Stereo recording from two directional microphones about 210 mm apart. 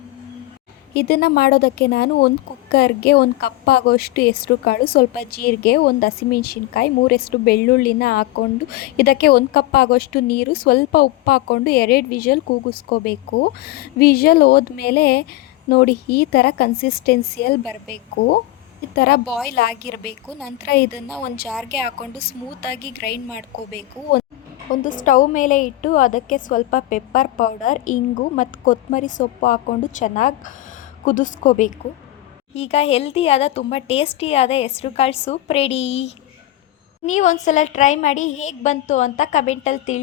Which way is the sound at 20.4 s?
50° left (ahead or behind).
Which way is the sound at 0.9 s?
50° left (ahead or behind).